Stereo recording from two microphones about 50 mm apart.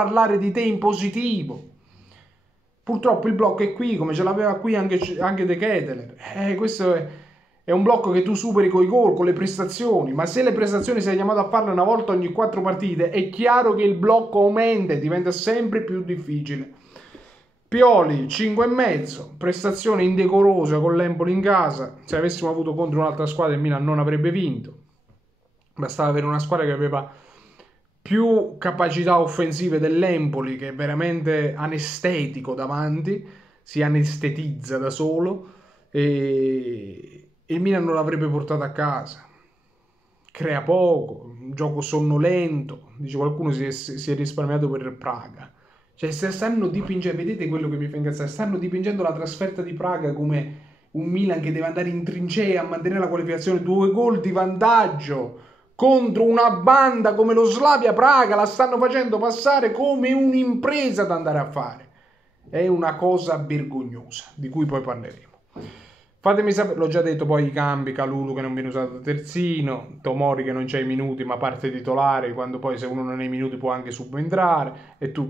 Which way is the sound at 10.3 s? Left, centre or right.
Right.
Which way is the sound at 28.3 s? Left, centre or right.
Centre.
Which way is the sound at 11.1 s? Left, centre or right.
Centre.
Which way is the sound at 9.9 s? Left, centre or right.
Right.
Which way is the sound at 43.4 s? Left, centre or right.
Centre.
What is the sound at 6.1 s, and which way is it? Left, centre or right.
Speech, centre.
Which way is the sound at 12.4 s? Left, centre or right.
Centre.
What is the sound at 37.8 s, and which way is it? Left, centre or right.
A man's voice, right.